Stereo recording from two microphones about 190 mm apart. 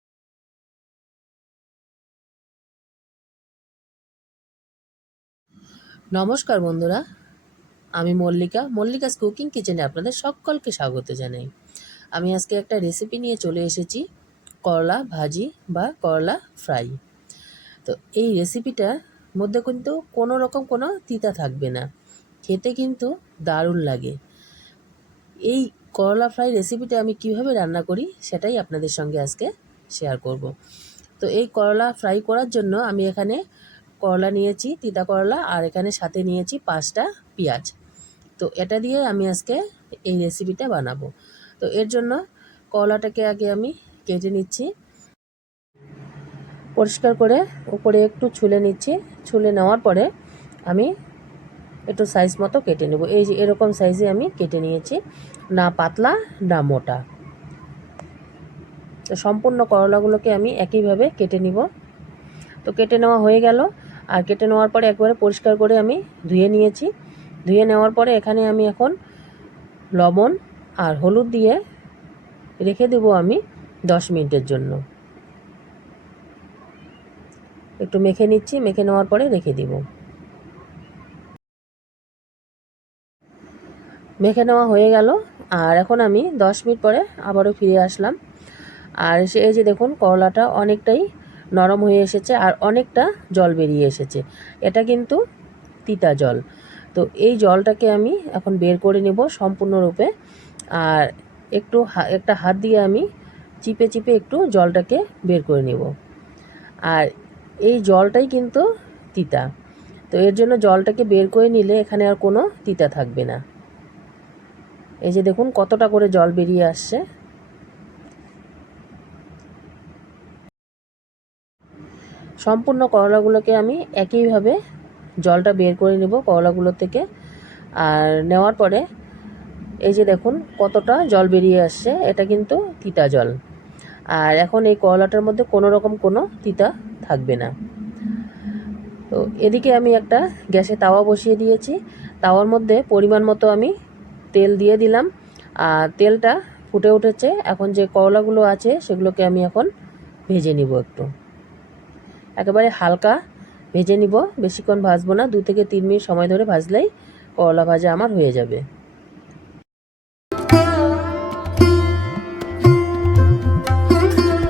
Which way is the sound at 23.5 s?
15° right (ahead or behind).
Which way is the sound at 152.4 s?
15° right (ahead or behind).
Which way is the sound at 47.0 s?
15° right (ahead or behind).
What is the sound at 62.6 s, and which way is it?
Speech, 15° right (ahead or behind).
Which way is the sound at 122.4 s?
15° right (ahead or behind).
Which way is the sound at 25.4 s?
15° right (ahead or behind).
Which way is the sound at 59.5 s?
20° right (ahead or behind).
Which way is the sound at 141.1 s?
10° right (ahead or behind).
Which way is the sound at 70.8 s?
10° right (ahead or behind).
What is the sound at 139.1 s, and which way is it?
Speech, 10° right (ahead or behind).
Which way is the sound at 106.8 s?
10° right (ahead or behind).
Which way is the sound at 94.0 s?
10° right (ahead or behind).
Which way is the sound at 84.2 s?
15° right (ahead or behind).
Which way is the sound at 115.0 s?
15° right (ahead or behind).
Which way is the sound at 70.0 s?
10° right (ahead or behind).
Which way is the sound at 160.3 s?
Centre (ahead or behind).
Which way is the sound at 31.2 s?
15° right (ahead or behind).